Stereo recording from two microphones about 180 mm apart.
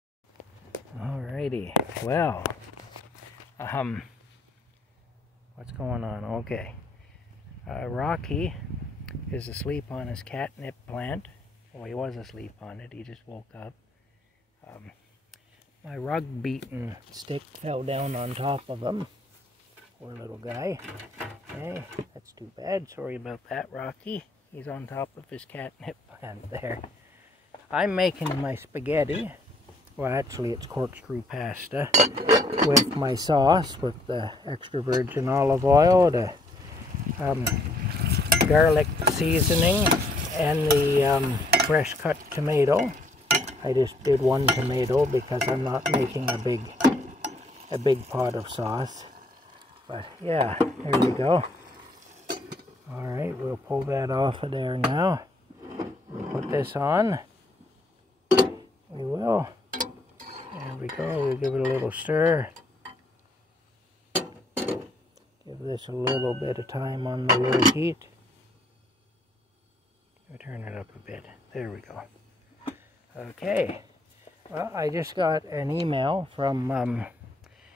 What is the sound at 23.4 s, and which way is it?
Speech, 5° left (ahead or behind).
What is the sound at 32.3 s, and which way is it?
Ratchet, 35° right (ahead or behind).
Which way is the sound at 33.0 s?
20° right (ahead or behind).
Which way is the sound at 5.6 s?
5° right (ahead or behind).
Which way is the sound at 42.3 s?
15° right (ahead or behind).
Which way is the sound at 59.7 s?
45° right (ahead or behind).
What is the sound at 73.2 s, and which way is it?
Speech, 5° right (ahead or behind).